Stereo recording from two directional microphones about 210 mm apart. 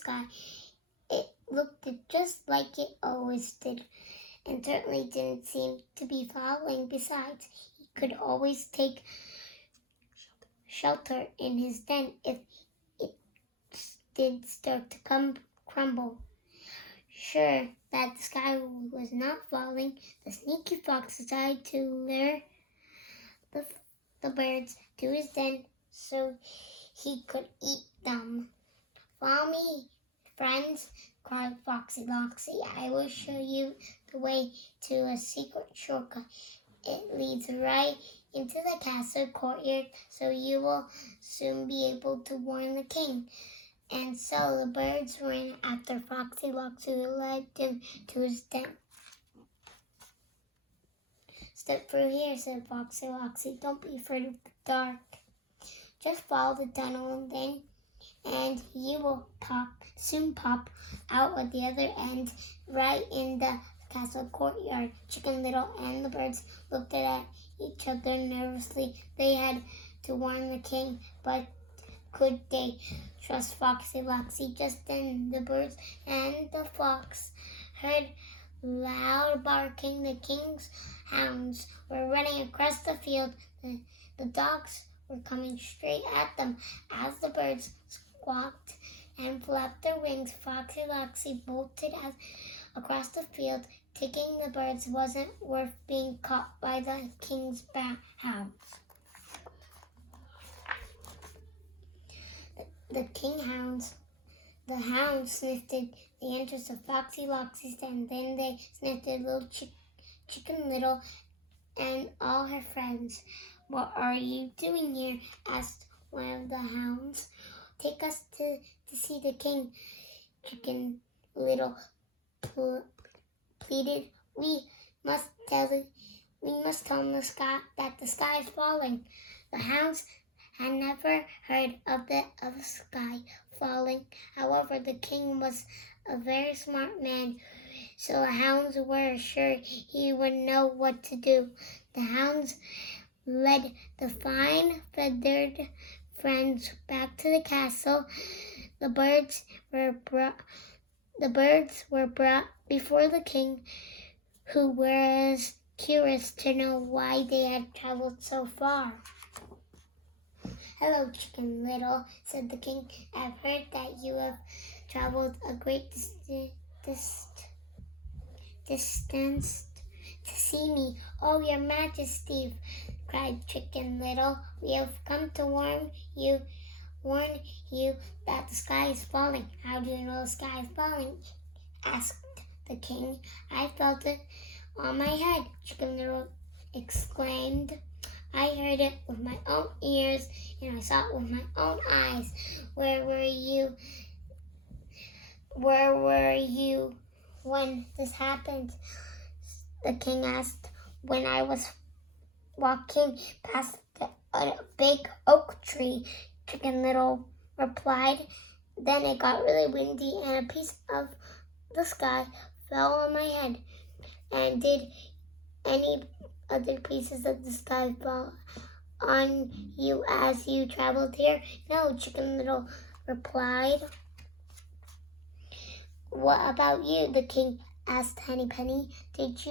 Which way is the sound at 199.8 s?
15° left (ahead or behind).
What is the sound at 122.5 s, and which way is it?
A child's voice, 30° left (ahead or behind).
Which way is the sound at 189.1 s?
30° left (ahead or behind).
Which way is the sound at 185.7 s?
45° left (ahead or behind).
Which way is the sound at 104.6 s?
30° left (ahead or behind).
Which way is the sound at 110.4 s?
30° left (ahead or behind).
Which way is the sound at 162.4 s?
25° left (ahead or behind).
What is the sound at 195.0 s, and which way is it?
Child singing, 45° left (ahead or behind).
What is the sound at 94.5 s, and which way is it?
A child's voice, 30° left (ahead or behind).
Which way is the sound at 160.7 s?
40° left (ahead or behind).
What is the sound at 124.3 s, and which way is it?
Babbling, 30° left (ahead or behind).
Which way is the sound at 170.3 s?
45° left (ahead or behind).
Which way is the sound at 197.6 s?
15° left (ahead or behind).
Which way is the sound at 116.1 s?
30° left (ahead or behind).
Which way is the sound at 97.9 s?
25° left (ahead or behind).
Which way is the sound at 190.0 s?
45° left (ahead or behind).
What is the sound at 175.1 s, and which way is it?
A child's voice, 40° left (ahead or behind).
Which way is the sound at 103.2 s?
25° left (ahead or behind).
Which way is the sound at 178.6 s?
45° left (ahead or behind).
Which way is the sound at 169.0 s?
45° left (ahead or behind).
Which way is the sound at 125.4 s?
35° left (ahead or behind).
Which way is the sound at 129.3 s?
45° left (ahead or behind).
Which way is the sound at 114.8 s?
25° left (ahead or behind).